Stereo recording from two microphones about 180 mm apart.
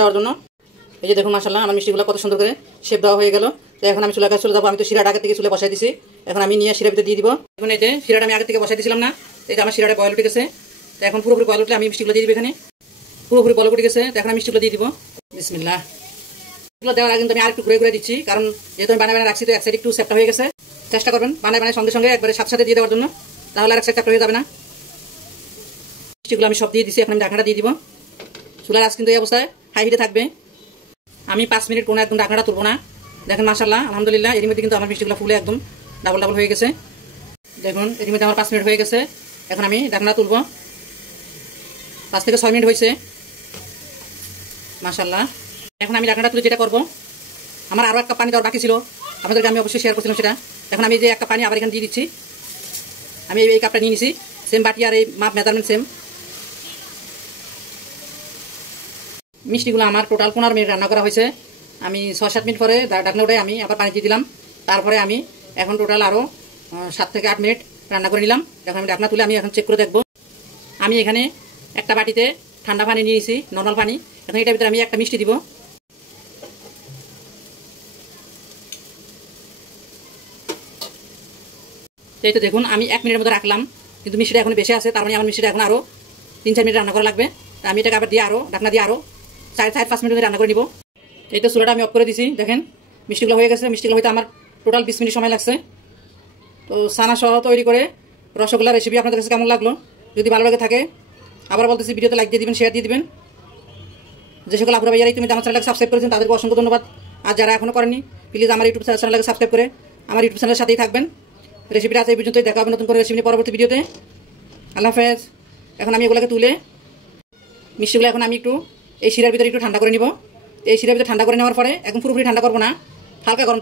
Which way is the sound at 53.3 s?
65° right (ahead or behind).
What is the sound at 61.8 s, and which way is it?
A woman's voice, 60° right (ahead or behind).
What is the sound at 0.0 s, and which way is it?
A woman's voice, 30° right (ahead or behind).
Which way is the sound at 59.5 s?
60° right (ahead or behind).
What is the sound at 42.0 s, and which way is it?
Speech, 65° right (ahead or behind).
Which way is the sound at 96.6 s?
55° right (ahead or behind).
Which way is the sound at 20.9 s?
60° right (ahead or behind).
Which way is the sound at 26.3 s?
60° right (ahead or behind).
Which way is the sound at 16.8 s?
60° right (ahead or behind).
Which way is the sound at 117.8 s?
55° right (ahead or behind).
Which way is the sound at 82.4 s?
55° right (ahead or behind).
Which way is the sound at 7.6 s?
60° right (ahead or behind).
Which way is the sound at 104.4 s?
55° right (ahead or behind).